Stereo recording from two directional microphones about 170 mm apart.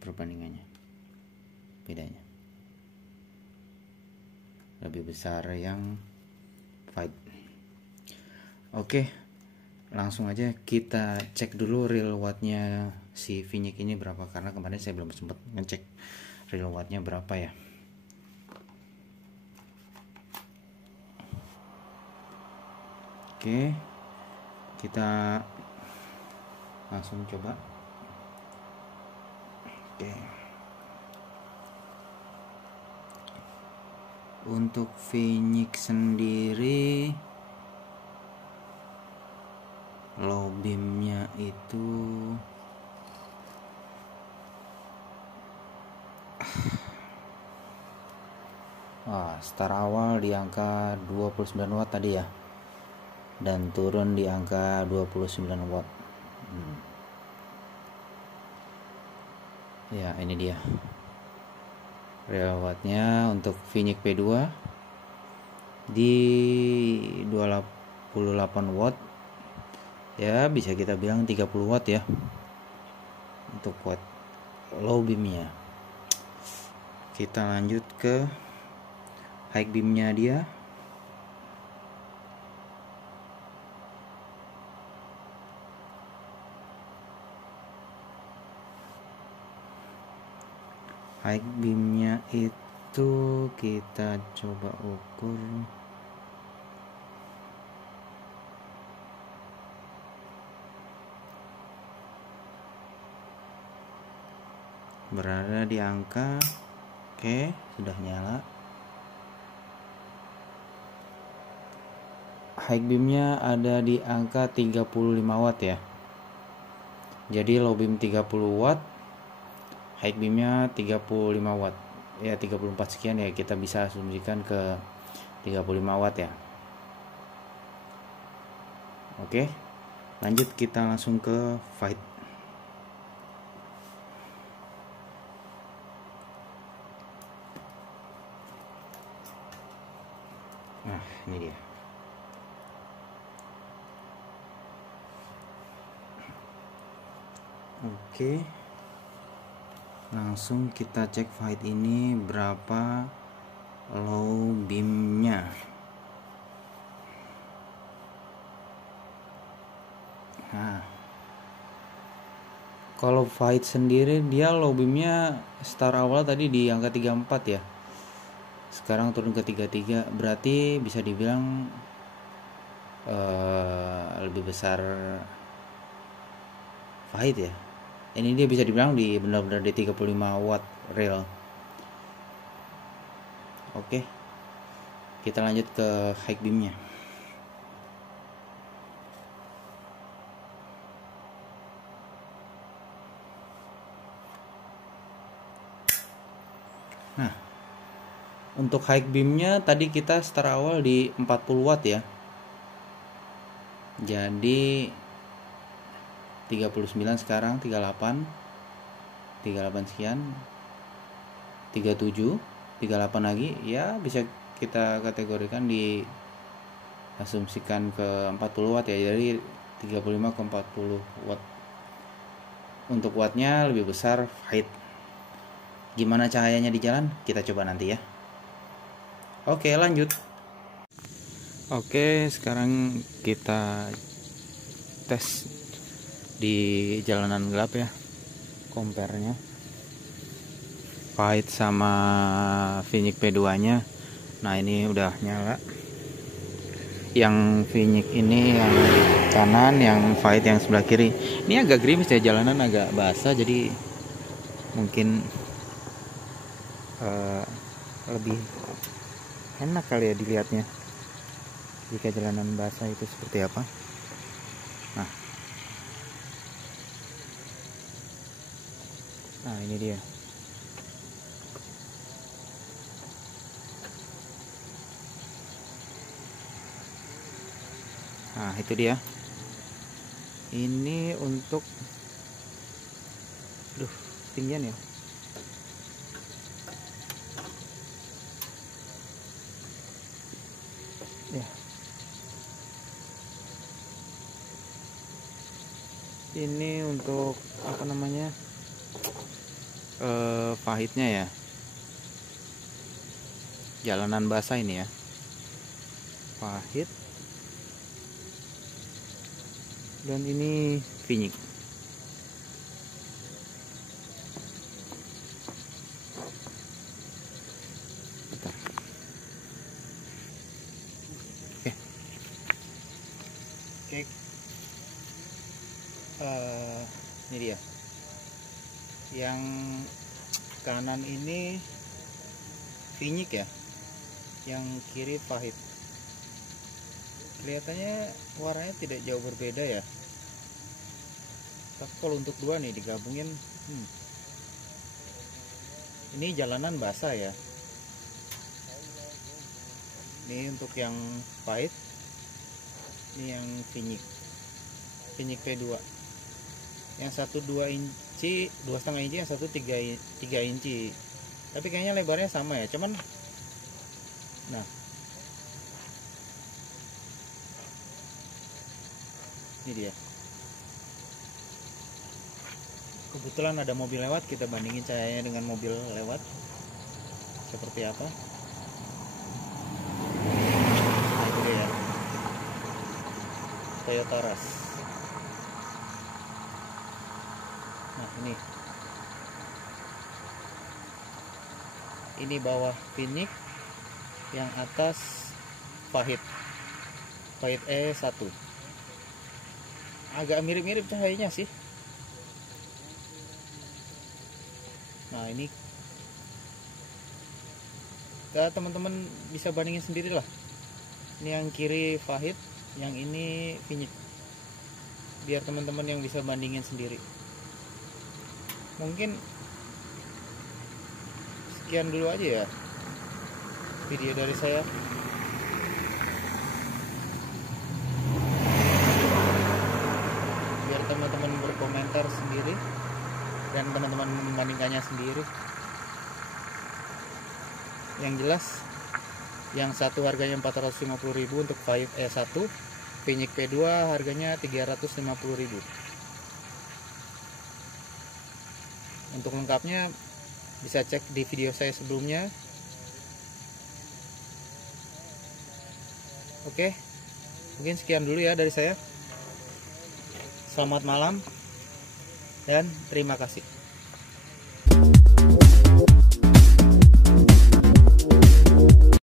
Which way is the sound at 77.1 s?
60° left (ahead or behind).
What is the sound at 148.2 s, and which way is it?
Speech, 65° left (ahead or behind).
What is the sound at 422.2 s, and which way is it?
Speech, 50° left (ahead or behind).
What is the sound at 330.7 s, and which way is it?
Speech, 50° left (ahead or behind).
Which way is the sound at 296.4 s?
10° right (ahead or behind).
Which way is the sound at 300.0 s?
5° right (ahead or behind).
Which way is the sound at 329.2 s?
50° left (ahead or behind).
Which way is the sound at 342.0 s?
50° left (ahead or behind).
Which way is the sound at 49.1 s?
30° left (ahead or behind).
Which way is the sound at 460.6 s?
45° left (ahead or behind).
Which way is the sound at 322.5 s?
40° left (ahead or behind).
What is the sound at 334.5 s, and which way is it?
Speech, 50° left (ahead or behind).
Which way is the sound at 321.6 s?
70° left (ahead or behind).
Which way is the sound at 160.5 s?
65° left (ahead or behind).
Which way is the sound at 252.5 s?
35° left (ahead or behind).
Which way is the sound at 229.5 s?
50° left (ahead or behind).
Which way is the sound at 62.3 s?
40° left (ahead or behind).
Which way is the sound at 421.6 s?
50° left (ahead or behind).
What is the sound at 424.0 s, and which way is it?
Speech, 50° left (ahead or behind).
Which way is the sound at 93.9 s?
60° left (ahead or behind).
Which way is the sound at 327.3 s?
50° left (ahead or behind).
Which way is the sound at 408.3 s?
50° left (ahead or behind).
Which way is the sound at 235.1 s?
Centre (ahead or behind).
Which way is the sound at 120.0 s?
40° left (ahead or behind).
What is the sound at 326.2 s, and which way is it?
Hum, 45° left (ahead or behind).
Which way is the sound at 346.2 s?
50° left (ahead or behind).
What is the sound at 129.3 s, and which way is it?
Speech, 40° left (ahead or behind).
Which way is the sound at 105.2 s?
65° left (ahead or behind).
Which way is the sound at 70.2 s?
40° left (ahead or behind).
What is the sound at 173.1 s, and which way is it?
Speech, 40° left (ahead or behind).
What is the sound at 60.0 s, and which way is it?
Speech, 40° left (ahead or behind).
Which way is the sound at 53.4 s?
30° left (ahead or behind).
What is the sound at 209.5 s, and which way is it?
Speech, 45° left (ahead or behind).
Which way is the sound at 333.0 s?
50° left (ahead or behind).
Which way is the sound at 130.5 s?
60° left (ahead or behind).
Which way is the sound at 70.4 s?
45° left (ahead or behind).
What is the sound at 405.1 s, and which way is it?
Speech, 45° left (ahead or behind).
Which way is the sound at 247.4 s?
15° right (ahead or behind).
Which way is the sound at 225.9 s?
45° left (ahead or behind).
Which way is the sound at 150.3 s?
80° left.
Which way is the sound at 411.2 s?
50° left (ahead or behind).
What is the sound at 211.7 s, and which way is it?
Speech, 40° left (ahead or behind).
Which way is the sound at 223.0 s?
45° left (ahead or behind).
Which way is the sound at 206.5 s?
45° left (ahead or behind).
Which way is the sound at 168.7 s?
40° left (ahead or behind).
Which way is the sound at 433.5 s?
50° left (ahead or behind).